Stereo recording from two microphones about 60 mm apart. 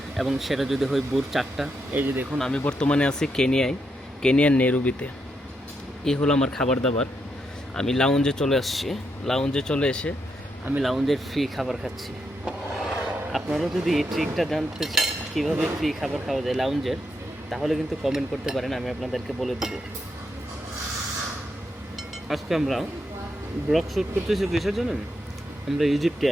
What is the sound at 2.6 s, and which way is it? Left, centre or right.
Speech, centre.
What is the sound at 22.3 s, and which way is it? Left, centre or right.
Speech, centre.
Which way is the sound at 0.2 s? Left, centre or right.
Centre.